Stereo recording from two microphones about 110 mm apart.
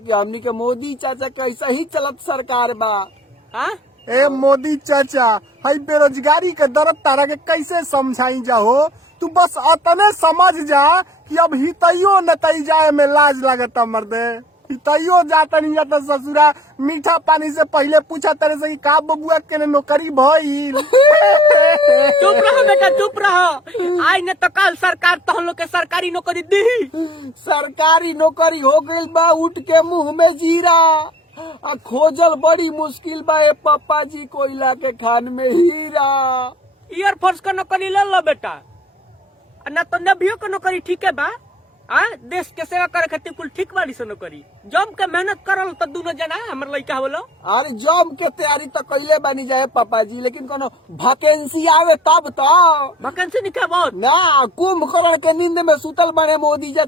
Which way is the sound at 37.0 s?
Centre (ahead or behind).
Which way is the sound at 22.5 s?
5° left (ahead or behind).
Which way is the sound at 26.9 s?
45° left (ahead or behind).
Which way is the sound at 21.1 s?
30° right (ahead or behind).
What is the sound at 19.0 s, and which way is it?
Speech, 30° right (ahead or behind).